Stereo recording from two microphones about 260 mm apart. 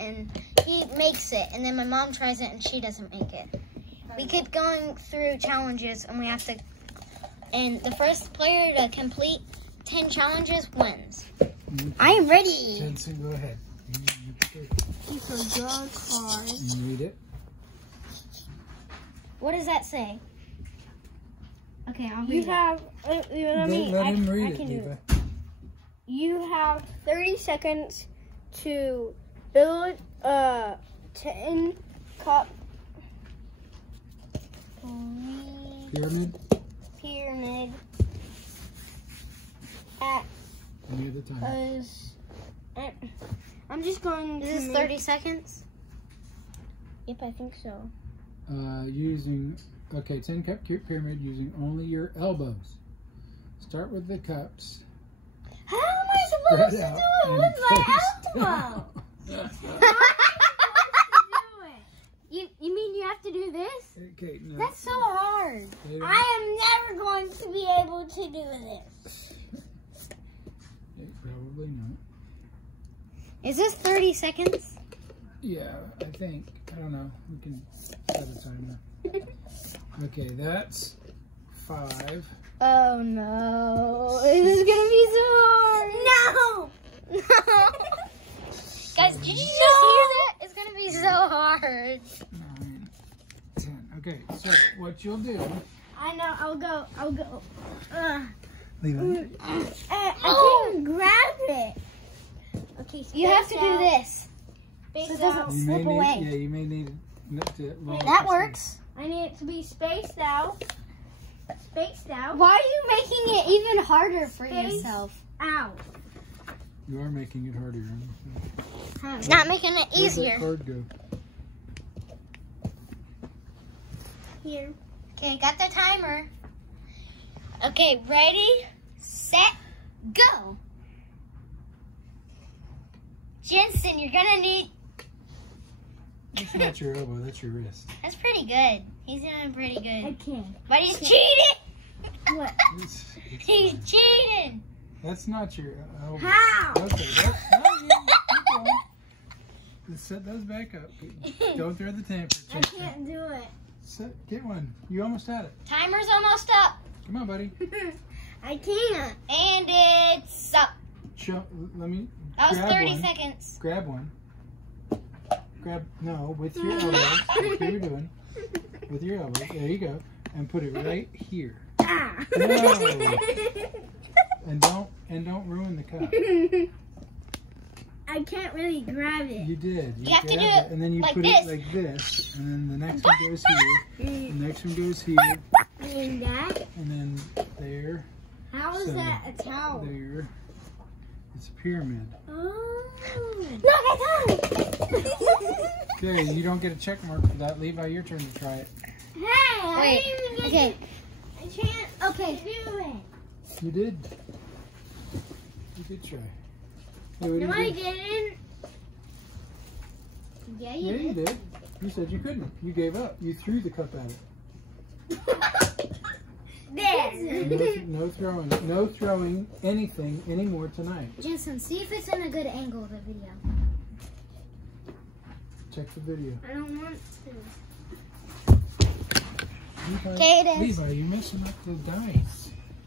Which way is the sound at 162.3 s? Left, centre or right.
Right.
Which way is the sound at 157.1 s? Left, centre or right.
Centre.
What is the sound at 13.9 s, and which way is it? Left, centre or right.
Finger snapping, right.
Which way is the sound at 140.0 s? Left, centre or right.
Centre.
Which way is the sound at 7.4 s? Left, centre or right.
Centre.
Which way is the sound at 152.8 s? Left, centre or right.
Centre.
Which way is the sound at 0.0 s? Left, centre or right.
Centre.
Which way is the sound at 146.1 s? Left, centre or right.
Centre.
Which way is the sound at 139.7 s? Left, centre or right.
Right.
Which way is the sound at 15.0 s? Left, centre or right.
Centre.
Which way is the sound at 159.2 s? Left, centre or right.
Right.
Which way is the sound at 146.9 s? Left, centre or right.
Right.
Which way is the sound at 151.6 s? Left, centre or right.
Centre.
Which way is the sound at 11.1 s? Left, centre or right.
Right.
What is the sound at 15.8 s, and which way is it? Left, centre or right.
A child's voice, centre.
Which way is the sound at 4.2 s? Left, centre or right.
Centre.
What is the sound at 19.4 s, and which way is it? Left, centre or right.
A child's voice, right.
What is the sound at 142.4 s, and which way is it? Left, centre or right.
A child's voice, right.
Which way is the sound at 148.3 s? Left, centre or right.
Centre.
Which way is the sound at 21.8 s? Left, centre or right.
Right.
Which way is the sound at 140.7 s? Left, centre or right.
Right.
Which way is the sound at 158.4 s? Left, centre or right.
Centre.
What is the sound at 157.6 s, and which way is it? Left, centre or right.
Speech, centre.